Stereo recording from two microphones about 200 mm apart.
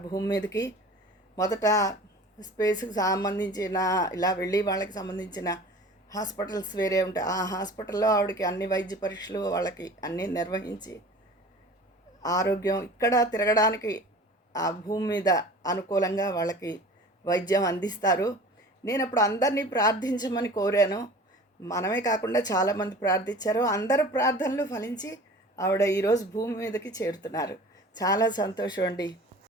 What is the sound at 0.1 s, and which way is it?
Speech, 20° left (ahead or behind).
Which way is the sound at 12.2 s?
15° left (ahead or behind).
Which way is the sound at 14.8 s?
20° left (ahead or behind).